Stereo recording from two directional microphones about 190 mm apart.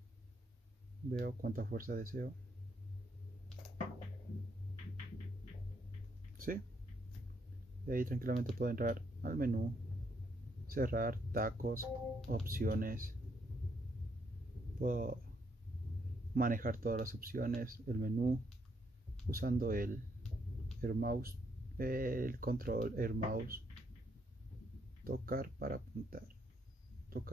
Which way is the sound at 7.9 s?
45° right (ahead or behind).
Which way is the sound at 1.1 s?
50° right (ahead or behind).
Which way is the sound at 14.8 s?
45° right (ahead or behind).